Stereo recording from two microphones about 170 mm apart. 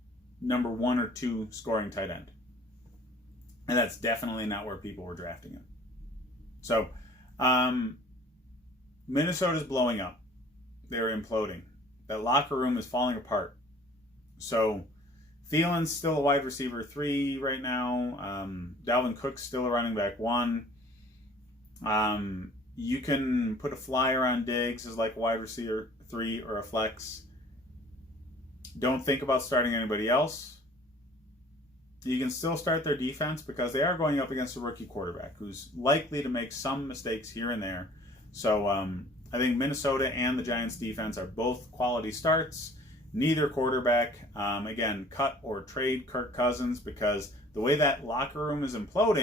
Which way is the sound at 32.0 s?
20° left (ahead or behind).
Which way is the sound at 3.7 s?
20° left (ahead or behind).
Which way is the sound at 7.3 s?
20° left (ahead or behind).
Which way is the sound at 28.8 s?
20° left (ahead or behind).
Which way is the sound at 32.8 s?
20° left (ahead or behind).